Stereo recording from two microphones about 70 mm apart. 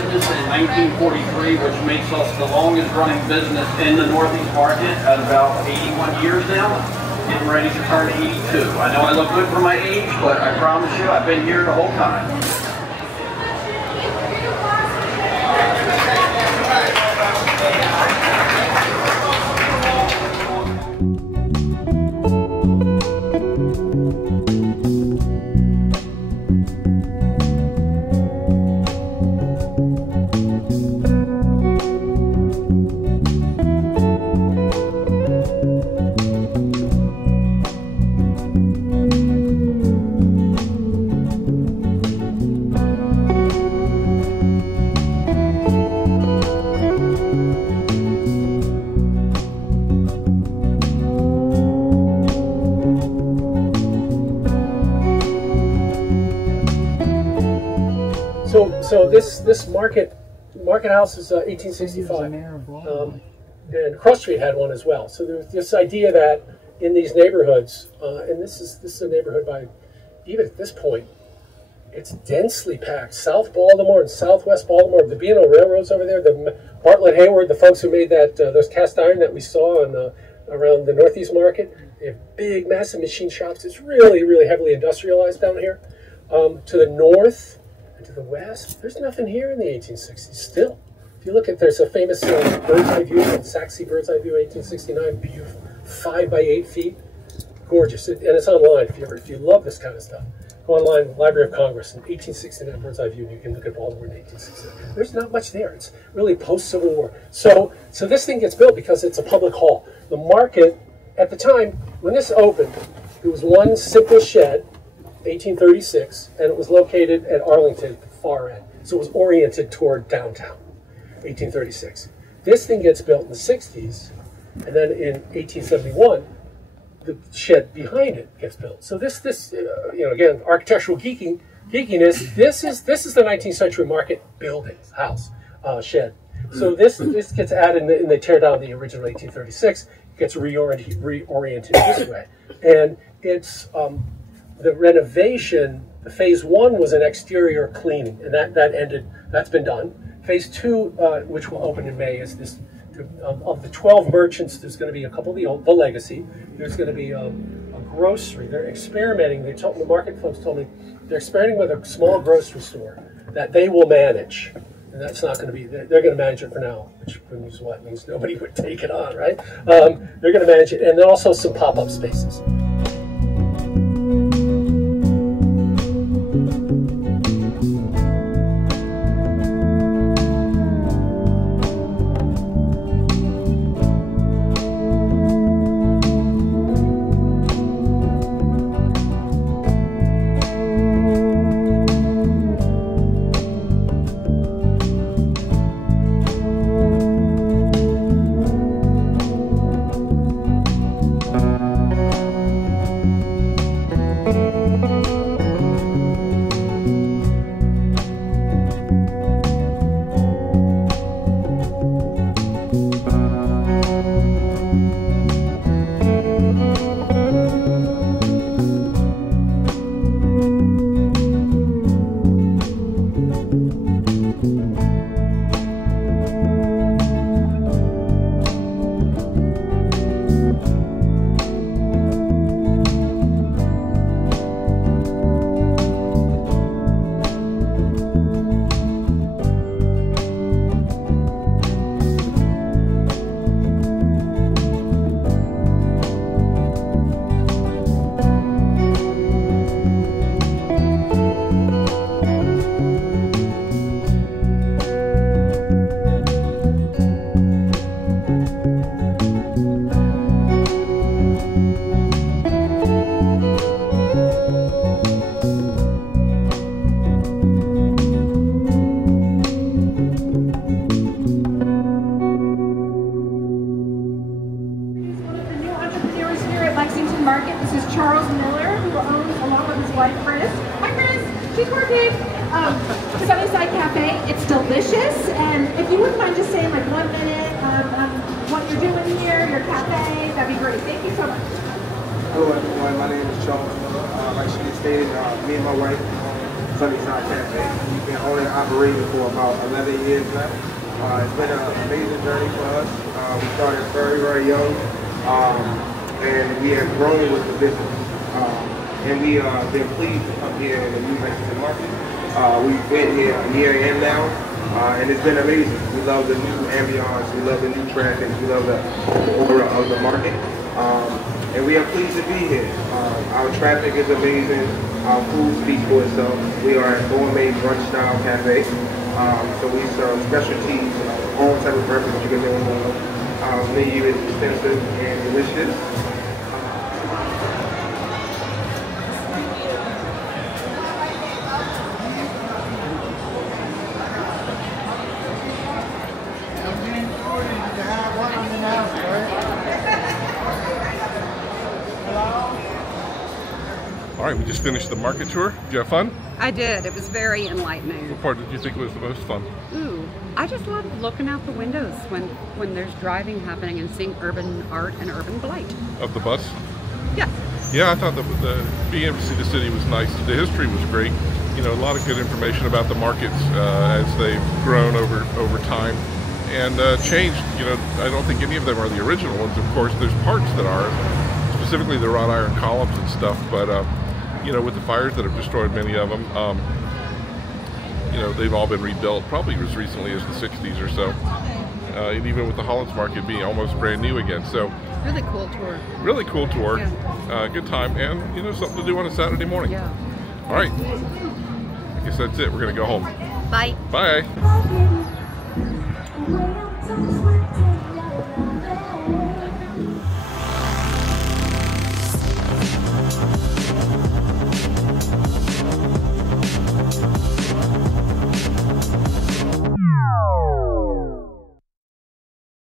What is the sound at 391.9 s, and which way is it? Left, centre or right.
Speech, centre.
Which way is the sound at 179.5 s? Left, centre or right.
Right.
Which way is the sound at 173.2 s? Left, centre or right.
Left.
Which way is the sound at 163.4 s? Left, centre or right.
Centre.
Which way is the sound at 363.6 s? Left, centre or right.
Centre.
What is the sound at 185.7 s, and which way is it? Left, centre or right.
Music, right.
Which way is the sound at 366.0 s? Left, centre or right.
Centre.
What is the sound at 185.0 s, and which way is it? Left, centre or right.
Music, right.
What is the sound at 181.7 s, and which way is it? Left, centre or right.
Music, left.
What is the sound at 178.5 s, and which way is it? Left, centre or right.
Music, right.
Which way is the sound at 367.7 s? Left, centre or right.
Centre.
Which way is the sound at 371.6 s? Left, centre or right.
Centre.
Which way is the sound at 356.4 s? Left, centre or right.
Centre.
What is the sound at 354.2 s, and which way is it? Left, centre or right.
Speech, centre.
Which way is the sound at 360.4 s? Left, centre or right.
Right.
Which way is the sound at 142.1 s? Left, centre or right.
Centre.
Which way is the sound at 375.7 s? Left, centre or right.
Centre.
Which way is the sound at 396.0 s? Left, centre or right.
Centre.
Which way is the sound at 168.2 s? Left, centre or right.
Centre.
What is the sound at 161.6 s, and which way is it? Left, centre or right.
Speech, centre.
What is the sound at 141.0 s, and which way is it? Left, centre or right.
Speech, centre.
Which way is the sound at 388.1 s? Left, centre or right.
Centre.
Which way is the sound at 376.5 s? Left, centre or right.
Centre.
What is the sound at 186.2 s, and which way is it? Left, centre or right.
Music, left.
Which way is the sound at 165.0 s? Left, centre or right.
Centre.